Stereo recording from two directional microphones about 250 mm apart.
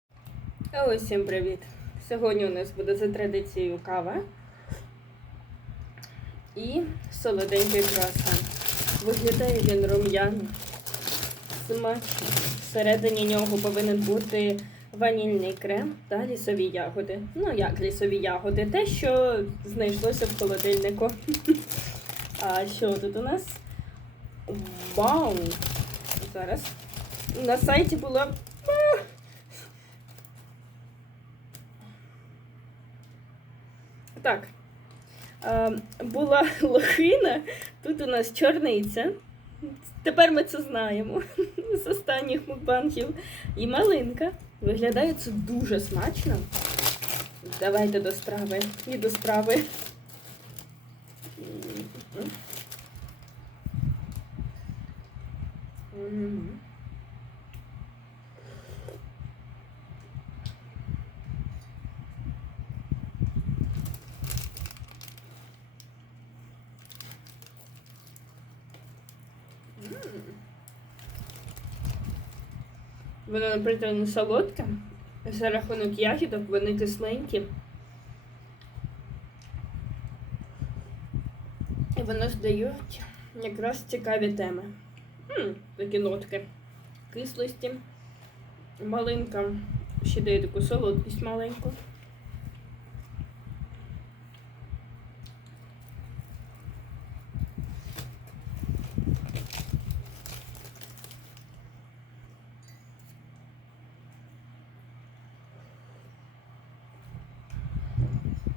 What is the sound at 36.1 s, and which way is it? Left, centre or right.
A woman's voice, centre.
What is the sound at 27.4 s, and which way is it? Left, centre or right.
Speech, centre.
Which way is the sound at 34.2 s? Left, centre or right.
Centre.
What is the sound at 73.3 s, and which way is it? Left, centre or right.
Speech, centre.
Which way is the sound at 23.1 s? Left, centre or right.
Centre.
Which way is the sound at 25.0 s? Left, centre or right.
Centre.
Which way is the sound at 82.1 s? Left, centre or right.
Centre.